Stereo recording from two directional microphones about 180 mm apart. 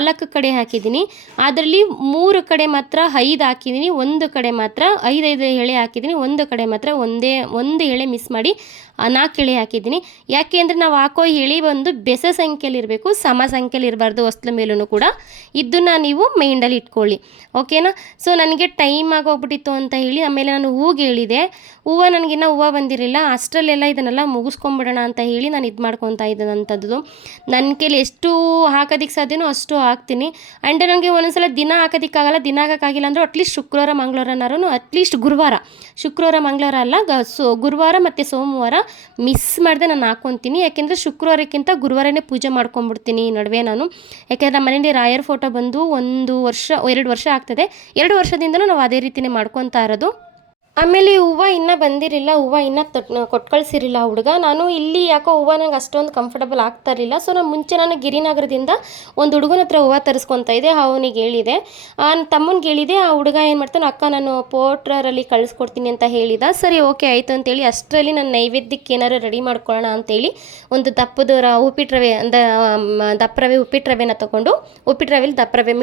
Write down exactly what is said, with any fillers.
ನಾಲ್ಕು ಕಡೆ ಹಾಕಿದ್ದೀನಿ, ಅದರಲ್ಲಿ ಮೂರು ಕಡೆ ಮಾತ್ರ ಐದು ಹಾಕಿದ್ದೀನಿ, ಒಂದು ಕಡೆ ಮಾತ್ರ ಐದೈದು ಎಳೆ ಹಾಕಿದ್ದೀನಿ, ಒಂದು ಕಡೆ ಮಾತ್ರ ಒಂದೇ ಒಂದು ಎಳೆ ಮಿಸ್ ಮಾಡಿ ನಾಲ್ಕು ಎಳೆ ಹಾಕಿದ್ದೀನಿ. ಯಾಕೆ ಅಂದರೆ ನಾವು ಹಾಕೋ ಎಳೆ ಬಂದು ಬೆಸ ಸಂಖ್ಯೆಯಲ್ಲಿ ಇರಬೇಕು, ಸಮ ಸಂಖ್ಯೆಯಲ್ಲಿ ಇರಬಾರ್ದು ಹೊಸ್ಲ ಮೇಲೂ ಕೂಡ. ಇದನ್ನು ನೀವು ಮೈಂಡಲ್ಲಿ ಇಟ್ಕೊಳ್ಳಿ, ಓಕೆನಾ. ಸೊ ನನಗೆ ಟೈಮ್ ಆಗೋಗ್ಬಿಟ್ಟಿತ್ತು ಅಂತ ಹೇಳಿ ಆಮೇಲೆ ನಾನು ಹೂಗೆ ಹೇಳಿದೆ, ಹೂವು ನನಗಿನ್ನ ಹೂವು ಬಂದಿರಲಿಲ್ಲ, ಅಷ್ಟರಲ್ಲೆಲ್ಲ ಇದನ್ನೆಲ್ಲ ಮುಗಿಸ್ಕೊಂಬಿಡೋಣ ಅಂತ ಹೇಳಿ ನಾನು ಇದು ಮಾಡ್ಕೊತಾ ಇದ್ದಂಥದ್ದು. ನನ್ನ ಕೈಲಿ ಎಷ್ಟು ಹಾಕೋದಕ್ಕೆ ಸಾಧ್ಯನೋ ಅಷ್ಟು ಹಾಕ್ತೀನಿ. ಆ್ಯಂಡ್ ನನಗೆ ಒಂದೊಂದ್ಸಲ ದಿನ ಹಾಕೋದಕ್ಕಾಗಲ್ಲ, ದಿನ ಹಾಕೋಕ್ಕಾಗಿಲ್ಲ ಅಂದರೆ ಅಟ್ಲೀಸ್ಟ್ ಶುಕ್ರವಾರ ಮಂಗಳವಾರನಾರು ಅಟ್ಲೀಸ್ಟ್ ಗುರುವಾರ ಶುಕ್ರವಾರ ಮಂಗಳವಾರ ಅಲ್ಲ ಗ ಸೊ ಗುರುವಾರ ಮತ್ತು ಸೋಮವಾರ ಮಿಸ್ ಮಾಡಿದೆ ನಾನು ಹಾಕ್ಕೊತೀನಿ. ಯಾಕೆಂದರೆ ಶುಕ್ರವಾರಕ್ಕಿಂತ ಗುರುವಾರನೇ ಪೂಜೆ ಮಾಡ್ಕೊಂಬಿಡ್ತೀನಿ ಈ ನಡುವೆ ನಾನು. ಯಾಕೆಂದರೆ ನಮ್ಮ ಮನೇಲಿ ರಾಯರ್ ಫೋಟೋ ಬಂದು ಒಂದು ವರ್ಷ ಎರಡು ವರ್ಷ ಆಗ್ತದೆ, ಎರಡು ವರ್ಷದಿಂದಲೂ ನಾವು ಅದೇ ರೀತಿಯೇ ಮಾಡ್ಕೊತಾ ಇರೋದು. ಆಮೇಲೆ ಹೂವು ಇನ್ನೂ ಬಂದಿರಲಿಲ್ಲ, ಹೂವು ಇನ್ನೂ ತೊಟ್ಟು ಕೊಟ್ಟು ಕಳಿಸಿರಲಿಲ್ಲ ಹುಡುಗ. ನಾನು ಇಲ್ಲಿ ಯಾಕೋ ಹೂವು ನನಗೆ ಅಷ್ಟೊಂದು ಕಂಫರ್ಟಬಲ್ ಆಗ್ತಾ ಇರಲಿಲ್ಲ. ಸೊ ನಾನು ಮುಂಚೆ ನಾನು ಗಿರಿನಗರದಿಂದ ಒಂದು ಹುಡುಗನ ಹತ್ರ ಹೂವು ತರಿಸ್ಕೊತಾ ಇದ್ದೆ, ಅವನಿಗೆ ಹೇಳಿದೆ, ನನ್ನ ತಮ್ಮನಿಗೆ ಹೇಳಿದೆ. ಆ ಹುಡುಗ ಏನು ಮಾಡ್ತಾನೆ, ಅಕ್ಕ ನಾನು ಪೋಟ್ರಲ್ಲಿ ಕಳಿಸ್ಕೊಡ್ತೀನಿ ಅಂತ ಹೇಳಿದ. ಸರಿ ಓಕೆ ಆಯಿತು ಅಂತೇಳಿ ಅಷ್ಟರಲ್ಲಿ ನಾನು ನೈವೇದ್ಯಕ್ಕೆ ಏನಾರು ರೆಡಿ ಮಾಡ್ಕೊಳ್ಳೋಣ ಅಂತೇಳಿ ಒಂದು ದಪ್ಪದ ರ ಉಪ್ಪಿಟ್ಟು ರವೆ ಅಂದ ದಪ್ಪ ರವೆ ಉಪ್ಪಿಟ್ಟು ರವೆನ ತೊಗೊಂಡು ಉಪ್ಪಿಟ್ಟು ರವೆಲಿ ದಪ್ಪ ರವೆ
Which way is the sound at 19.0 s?
40° right (ahead or behind).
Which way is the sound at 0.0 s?
40° right (ahead or behind).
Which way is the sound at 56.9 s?
35° right (ahead or behind).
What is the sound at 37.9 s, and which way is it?
A woman's voice, 35° right (ahead or behind).